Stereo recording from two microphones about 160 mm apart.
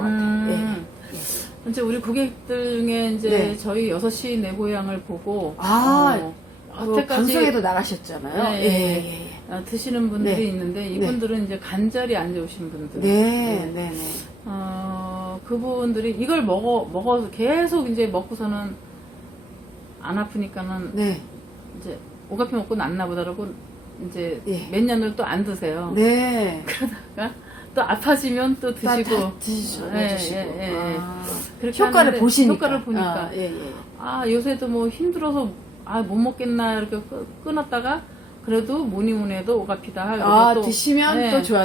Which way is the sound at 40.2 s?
25° left (ahead or behind).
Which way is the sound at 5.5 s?
20° left (ahead or behind).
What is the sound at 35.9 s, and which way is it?
Speech, 10° right (ahead or behind).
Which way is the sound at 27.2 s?
10° right (ahead or behind).